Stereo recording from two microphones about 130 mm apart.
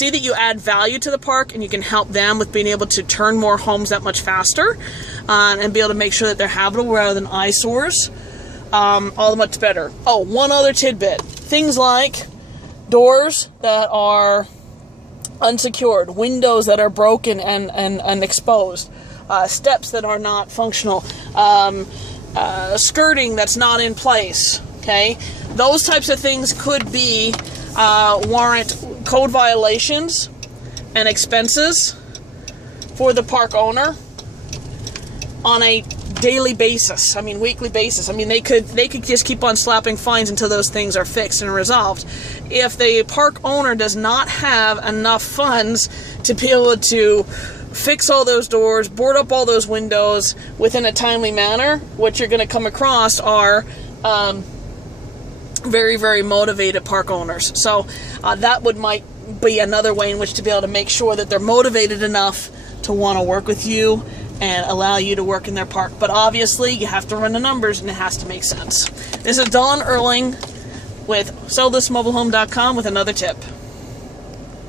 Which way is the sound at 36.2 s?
20° left (ahead or behind).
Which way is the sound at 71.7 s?
15° left (ahead or behind).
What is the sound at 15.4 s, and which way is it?
Speech, 35° left (ahead or behind).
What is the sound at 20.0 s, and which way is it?
Speech, 40° left (ahead or behind).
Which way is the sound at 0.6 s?
15° left (ahead or behind).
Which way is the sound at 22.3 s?
20° left (ahead or behind).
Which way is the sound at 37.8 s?
15° left (ahead or behind).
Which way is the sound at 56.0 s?
25° left (ahead or behind).